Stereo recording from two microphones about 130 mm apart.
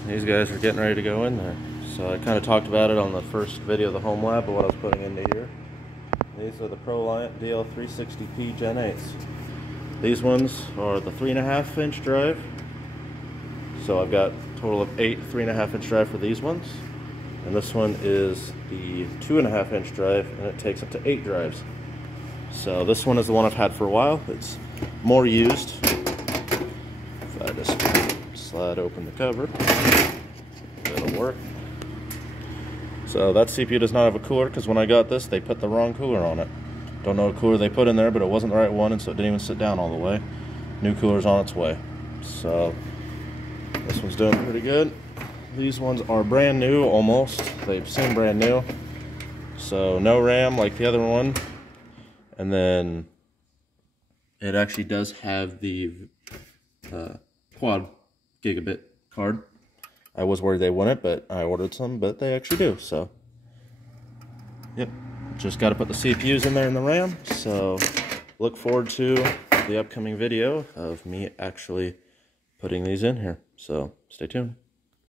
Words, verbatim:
These guys are getting ready to go in there. So I kind of talked about it on the first video of the home lab of what I was putting into here. These are the ProLiant D L three sixty P Gen eights. These ones are the three and a half inch drive. So I've got a total of eight three and a half inch drive for these ones. And this one is the two and a half inch drive, and it takes up to eight drives. So this one is the one I've had for a while. It's more used. If I just slide open the cover, it'll work. So that C P U does not have a cooler because when I got this, they put the wrong cooler on it. Don't know what cooler they put in there, but it wasn't the right one, and so it didn't even sit down all the way. New cooler's on its way. So this one's doing pretty good. These ones are brand new almost. They've seen brand new. So no RAM like the other one. And then it actually does have the uh, quad gigabit card. I was worried they wouldn't, but I ordered some, but they actually do. So, yep, just got to put the C P Us in there and the RAM. So, look forward to the upcoming video of me actually putting these in here. So, stay tuned.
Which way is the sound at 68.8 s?
15° left (ahead or behind).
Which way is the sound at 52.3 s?
10° left (ahead or behind).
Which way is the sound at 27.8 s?
25° left (ahead or behind).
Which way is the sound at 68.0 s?
20° left (ahead or behind).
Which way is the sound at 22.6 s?
10° left (ahead or behind).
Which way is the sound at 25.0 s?
25° left (ahead or behind).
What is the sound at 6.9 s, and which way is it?
Speech, 30° left (ahead or behind).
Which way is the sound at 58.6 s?
20° left (ahead or behind).